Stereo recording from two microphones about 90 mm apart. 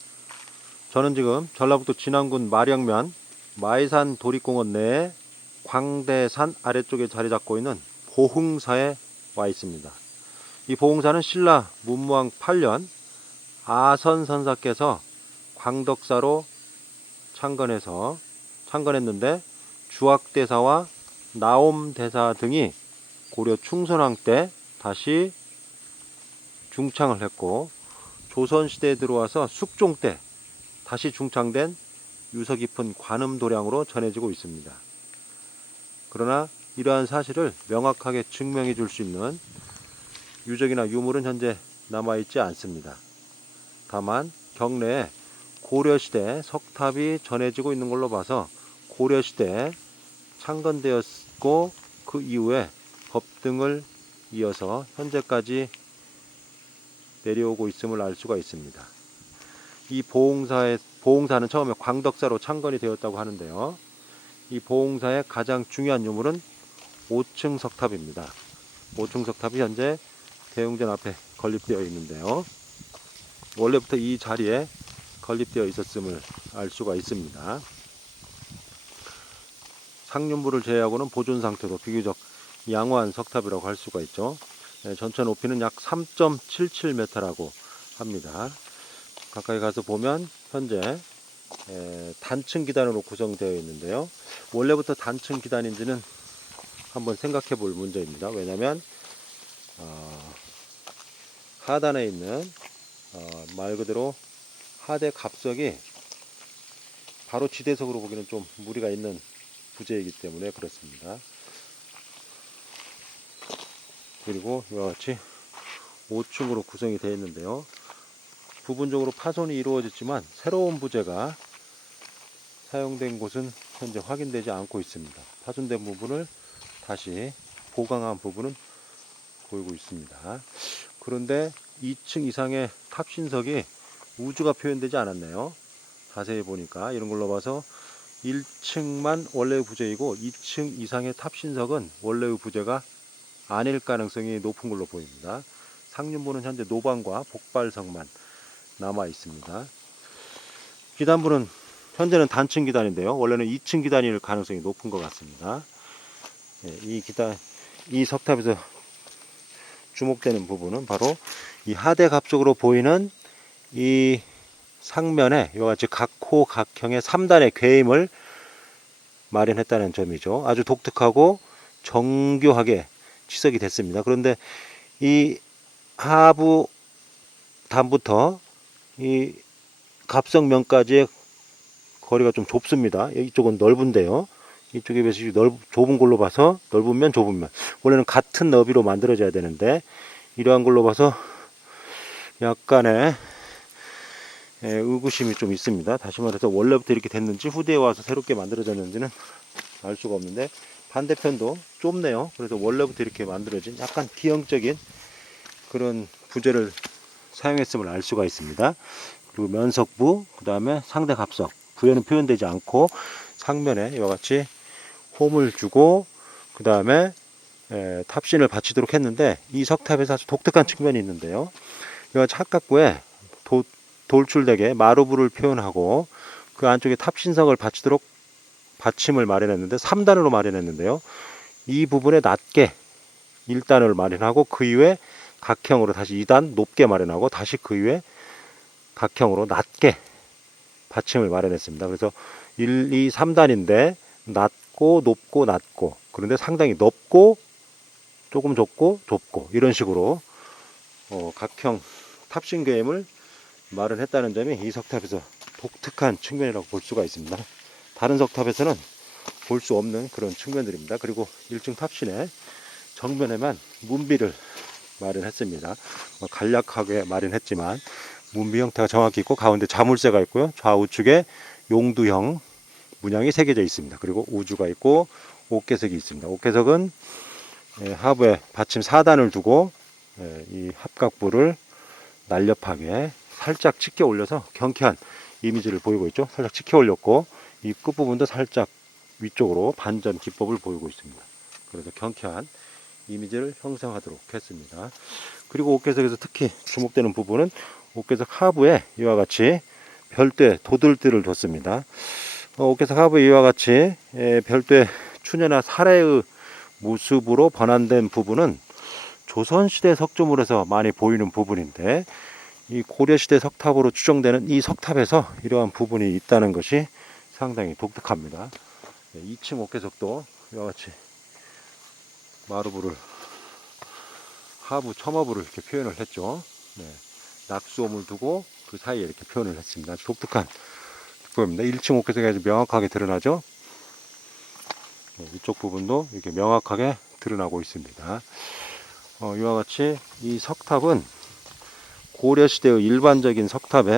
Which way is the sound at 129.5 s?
5° right (ahead or behind).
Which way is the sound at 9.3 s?
5° right (ahead or behind).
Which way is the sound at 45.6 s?
25° right (ahead or behind).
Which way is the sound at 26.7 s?
10° right (ahead or behind).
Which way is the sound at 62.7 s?
25° right (ahead or behind).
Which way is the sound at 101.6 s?
5° right (ahead or behind).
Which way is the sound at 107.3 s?
Centre (ahead or behind).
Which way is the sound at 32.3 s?
Centre (ahead or behind).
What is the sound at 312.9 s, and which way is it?
Speech, 5° right (ahead or behind).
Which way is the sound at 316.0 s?
35° right (ahead or behind).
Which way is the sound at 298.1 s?
15° right (ahead or behind).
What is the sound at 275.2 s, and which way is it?
Speech, 5° right (ahead or behind).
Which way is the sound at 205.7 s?
Centre (ahead or behind).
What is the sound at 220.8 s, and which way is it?
Speech, 30° right (ahead or behind).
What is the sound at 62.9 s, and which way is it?
Speech, 10° right (ahead or behind).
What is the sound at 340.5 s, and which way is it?
Speech, 5° right (ahead or behind).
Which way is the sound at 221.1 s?
10° right (ahead or behind).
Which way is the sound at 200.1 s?
5° right (ahead or behind).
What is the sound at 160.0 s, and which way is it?
Speech, 5° left (ahead or behind).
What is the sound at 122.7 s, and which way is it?
Speech, centre (ahead or behind).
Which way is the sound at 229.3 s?
10° right (ahead or behind).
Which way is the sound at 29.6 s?
15° right (ahead or behind).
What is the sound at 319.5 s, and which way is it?
Speech, centre (ahead or behind).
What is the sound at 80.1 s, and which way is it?
Speech, 5° right (ahead or behind).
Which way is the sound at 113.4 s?
10° left (ahead or behind).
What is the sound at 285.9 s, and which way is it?
Speech, 5° right (ahead or behind).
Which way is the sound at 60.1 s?
10° right (ahead or behind).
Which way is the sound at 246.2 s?
10° right (ahead or behind).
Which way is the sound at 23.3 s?
15° right (ahead or behind).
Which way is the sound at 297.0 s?
20° right (ahead or behind).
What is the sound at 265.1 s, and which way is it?
Speech, 15° right (ahead or behind).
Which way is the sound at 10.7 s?
15° right (ahead or behind).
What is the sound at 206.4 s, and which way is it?
Speech, 5° left (ahead or behind).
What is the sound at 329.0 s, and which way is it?
Speech, 20° right (ahead or behind).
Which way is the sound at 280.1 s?
15° right (ahead or behind).